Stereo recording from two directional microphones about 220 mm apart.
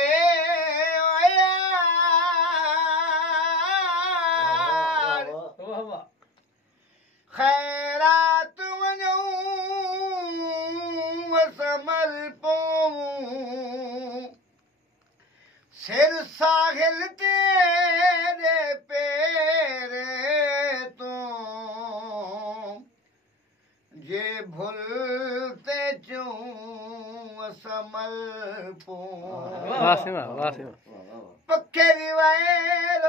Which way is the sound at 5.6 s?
15° left (ahead or behind).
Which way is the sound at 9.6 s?
5° right (ahead or behind).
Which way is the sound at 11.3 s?
10° right (ahead or behind).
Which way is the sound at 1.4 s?
20° left (ahead or behind).